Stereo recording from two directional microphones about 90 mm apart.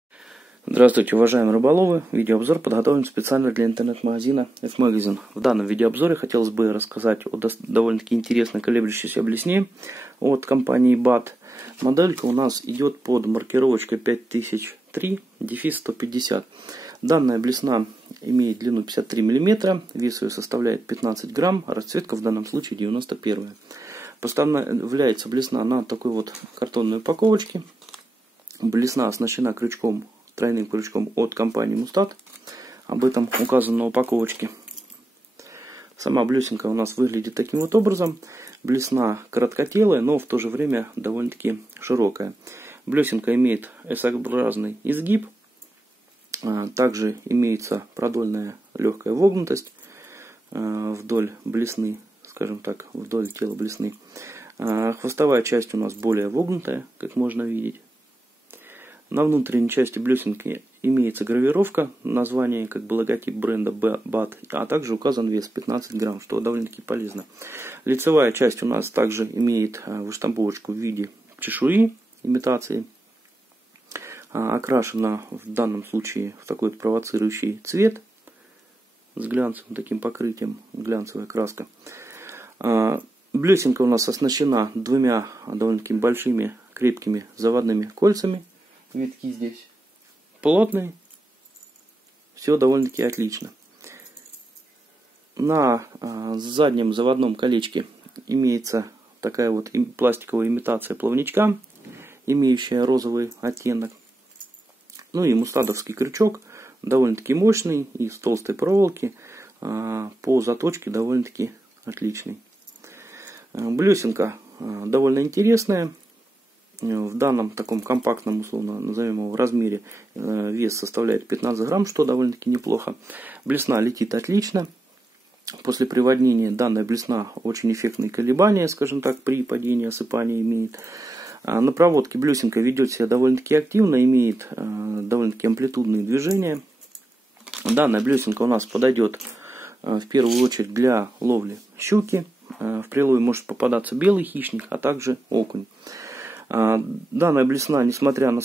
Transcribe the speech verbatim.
Здравствуйте, уважаемые рыболовы! Видеообзор подготовлен специально для интернет-магазина F-Magazine. В данном видеообзоре хотелось бы рассказать о довольно-таки интересной колеблющейся блесне от компании бат. Моделька у нас идет под маркировочкой пять тысяч три сто пятьдесят. Данная блесна имеет длину пятьдесят три миллиметра, вес ее составляет пятнадцать грамм, а расцветка в данном случае девяносто первая. Поставляется блесна на такой вот картонной упаковочке. Блесна оснащена крючком, тройным крючком от компании Мустат. Об этом указано на упаковочке. Сама блесенка у нас выглядит таким вот образом. Блесна короткотелая, но в то же время довольно-таки широкая. Блесенка имеет эс-образный изгиб. Также имеется продольная легкая вогнутость вдоль блесны, скажем так, вдоль тела блесны. Хвостовая часть у нас более вогнутая, как можно видеть. На внутренней части блесенки имеется гравировка, название, как бы логотип бренда бат, а также указан вес пятнадцать грамм, что довольно-таки полезно. Лицевая часть у нас также имеет выштамповочку в виде чешуи, имитации. Окрашена в данном случае в такой вот провоцирующий цвет с глянцевым таким покрытием, глянцевая краска. Блесенка у нас оснащена двумя довольно-таки большими крепкими заводными кольцами. Витки здесь плотные, все довольно-таки отлично. На а, заднем заводном колечке имеется такая вот им, пластиковая имитация плавничка, имеющая розовый оттенок. Ну и мустатовский крючок, довольно-таки мощный, из толстой проволоки, а, по заточке довольно-таки отличный. Блесенка а, довольно интересная. В данном таком компактном, условно назовем его, размере вес составляет пятнадцать грамм, что довольно-таки неплохо. Блесна летит отлично. После приводнения данная блесна очень эффектные колебания, скажем так, при падении осыпания имеет. На проводке блесенка ведет себя довольно-таки активно, имеет довольно-таки амплитудные движения. Данная блесенка у нас подойдет в первую очередь для ловли щуки. В прилове может попадаться белый хищник, а также окунь. Данная блесна, несмотря на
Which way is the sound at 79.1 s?
20° right (ahead or behind).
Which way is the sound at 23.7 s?
35° right (ahead or behind).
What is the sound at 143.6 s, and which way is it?
Speech, 15° right (ahead or behind).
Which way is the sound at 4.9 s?
20° right (ahead or behind).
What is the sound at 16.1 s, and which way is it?
Speech, 50° right (ahead or behind).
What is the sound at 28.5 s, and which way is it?
Speech, 40° right (ahead or behind).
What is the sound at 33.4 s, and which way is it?
Speech, 20° right (ahead or behind).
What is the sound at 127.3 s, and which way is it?
Speech, 40° right (ahead or behind).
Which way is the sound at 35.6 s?
40° right (ahead or behind).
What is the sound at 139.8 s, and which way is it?
Speech, 55° right (ahead or behind).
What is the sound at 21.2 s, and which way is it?
Speech, 40° right (ahead or behind).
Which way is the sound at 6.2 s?
35° right (ahead or behind).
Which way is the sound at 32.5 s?
45° right (ahead or behind).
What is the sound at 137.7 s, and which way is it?
Speech, 25° right (ahead or behind).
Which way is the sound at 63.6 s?
25° right (ahead or behind).